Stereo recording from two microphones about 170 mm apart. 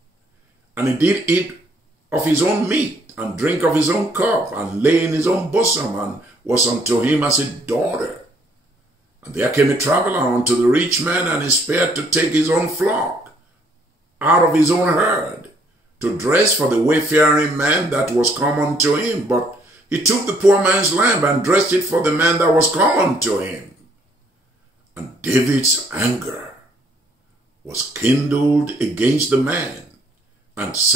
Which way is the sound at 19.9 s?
15° right (ahead or behind).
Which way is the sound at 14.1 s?
10° right (ahead or behind).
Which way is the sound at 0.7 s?
10° right (ahead or behind).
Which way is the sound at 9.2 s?
15° right (ahead or behind).